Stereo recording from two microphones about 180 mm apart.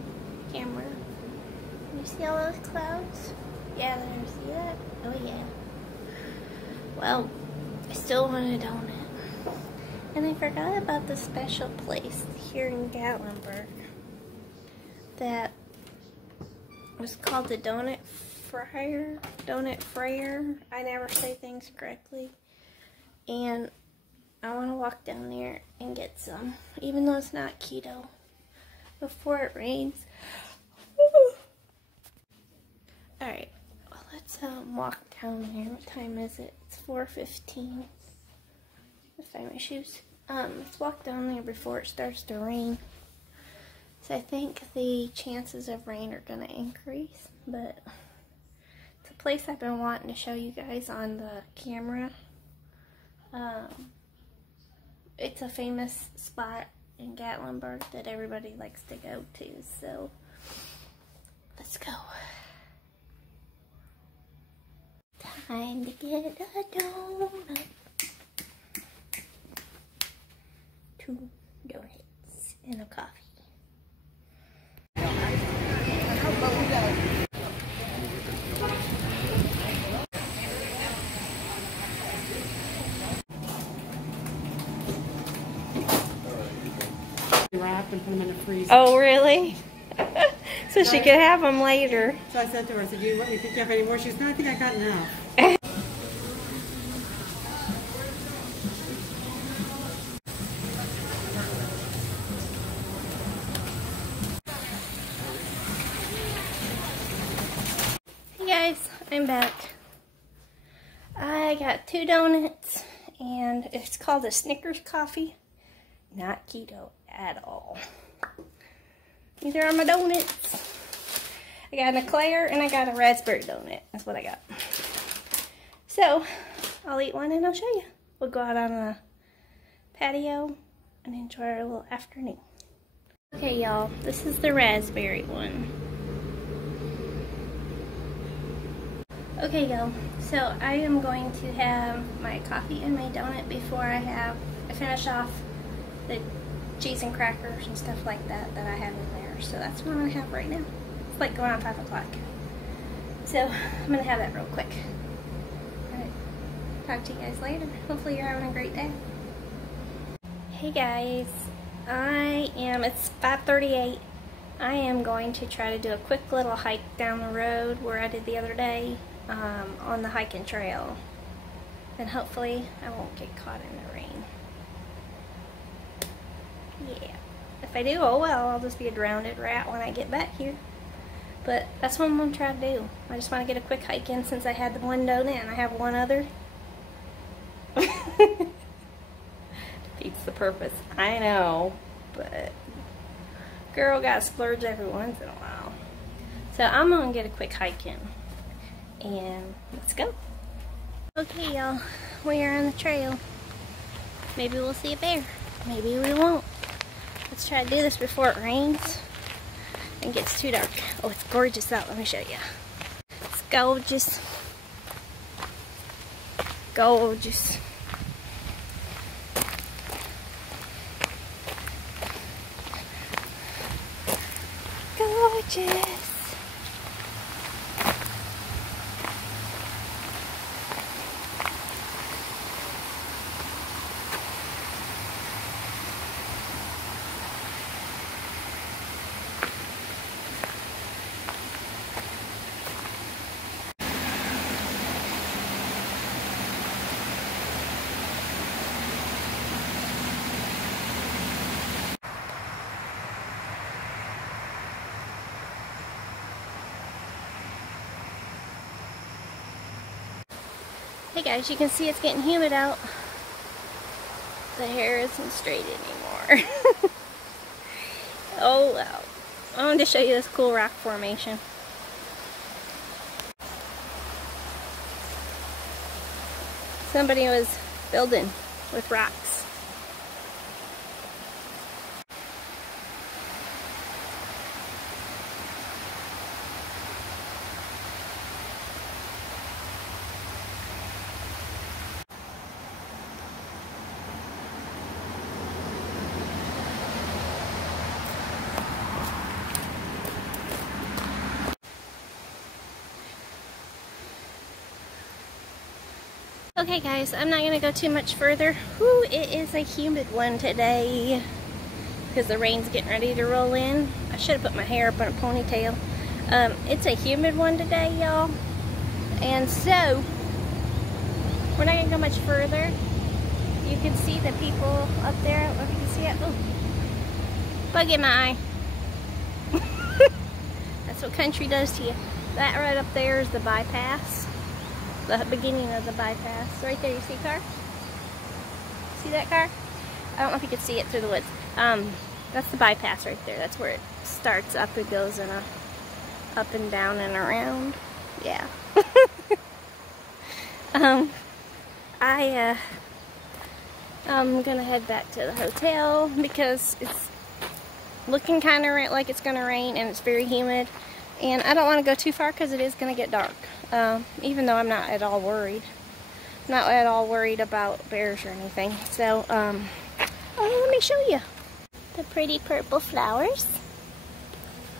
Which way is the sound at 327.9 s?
5° left (ahead or behind).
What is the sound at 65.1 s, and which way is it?
Speech, 5° left (ahead or behind).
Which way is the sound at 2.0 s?
5° right (ahead or behind).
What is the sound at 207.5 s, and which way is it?
A woman's voice, 15° left (ahead or behind).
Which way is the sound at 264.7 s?
5° left (ahead or behind).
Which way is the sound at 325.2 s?
10° right (ahead or behind).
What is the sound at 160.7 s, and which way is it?
A woman's voice, 5° left (ahead or behind).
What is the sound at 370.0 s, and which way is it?
Cat, 15° left (ahead or behind).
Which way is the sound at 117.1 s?
10° left (ahead or behind).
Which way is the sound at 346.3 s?
15° left (ahead or behind).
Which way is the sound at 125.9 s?
Centre (ahead or behind).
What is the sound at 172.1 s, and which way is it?
A woman's voice, 5° left (ahead or behind).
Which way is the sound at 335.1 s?
5° left (ahead or behind).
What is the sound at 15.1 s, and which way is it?
Speech, centre (ahead or behind).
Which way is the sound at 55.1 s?
5° left (ahead or behind).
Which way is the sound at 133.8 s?
Centre (ahead or behind).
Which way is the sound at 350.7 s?
5° left (ahead or behind).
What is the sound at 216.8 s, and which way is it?
Speech, 15° left (ahead or behind).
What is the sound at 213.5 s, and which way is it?
Speech, 10° left (ahead or behind).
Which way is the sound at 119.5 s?
Centre (ahead or behind).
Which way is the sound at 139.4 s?
Centre (ahead or behind).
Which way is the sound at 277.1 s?
15° left (ahead or behind).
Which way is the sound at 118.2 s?
Centre (ahead or behind).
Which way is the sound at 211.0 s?
5° left (ahead or behind).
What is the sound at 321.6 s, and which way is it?
Speech, 10° left (ahead or behind).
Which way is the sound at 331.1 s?
Centre (ahead or behind).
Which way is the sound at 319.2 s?
5° left (ahead or behind).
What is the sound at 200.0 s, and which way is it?
A woman's voice, 5° left (ahead or behind).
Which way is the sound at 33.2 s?
Centre (ahead or behind).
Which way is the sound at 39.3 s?
10° left (ahead or behind).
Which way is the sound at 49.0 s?
5° left (ahead or behind).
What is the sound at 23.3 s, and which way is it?
Speech, 5° left (ahead or behind).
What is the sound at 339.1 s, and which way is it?
Speech, 10° right (ahead or behind).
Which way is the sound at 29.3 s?
5° left (ahead or behind).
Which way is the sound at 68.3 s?
30° left (ahead or behind).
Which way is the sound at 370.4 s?
Centre (ahead or behind).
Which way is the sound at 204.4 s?
Centre (ahead or behind).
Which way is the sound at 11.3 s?
5° left (ahead or behind).